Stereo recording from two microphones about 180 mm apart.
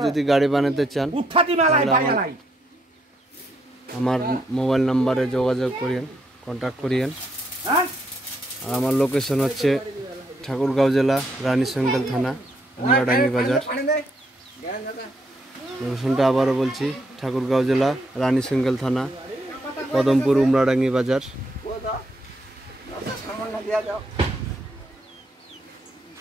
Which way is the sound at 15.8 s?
Centre (ahead or behind).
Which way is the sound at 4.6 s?
Centre (ahead or behind).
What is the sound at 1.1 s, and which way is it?
Speech, 30° right (ahead or behind).